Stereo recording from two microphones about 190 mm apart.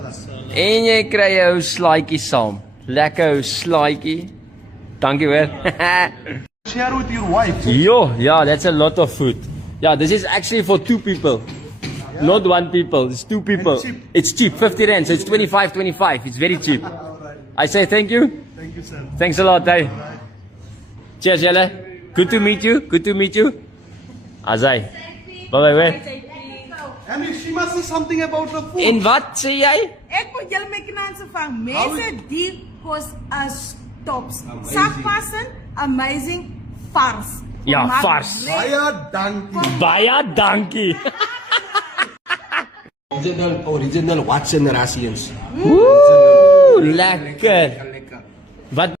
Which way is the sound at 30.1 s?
10° left (ahead or behind).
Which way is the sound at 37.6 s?
20° left (ahead or behind).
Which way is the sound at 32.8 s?
15° left (ahead or behind).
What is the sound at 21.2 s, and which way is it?
A woman's voice, 25° left (ahead or behind).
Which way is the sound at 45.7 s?
20° left (ahead or behind).